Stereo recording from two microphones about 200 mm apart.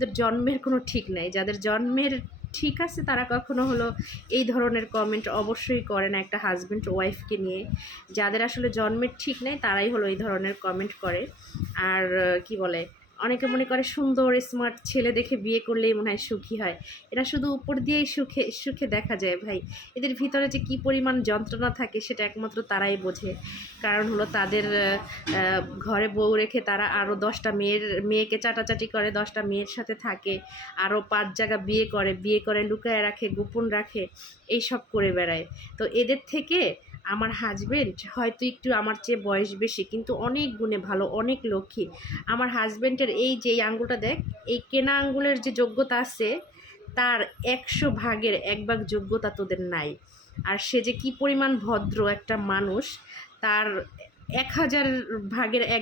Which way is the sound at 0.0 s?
15° left (ahead or behind).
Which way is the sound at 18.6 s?
20° left (ahead or behind).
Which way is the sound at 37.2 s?
15° left (ahead or behind).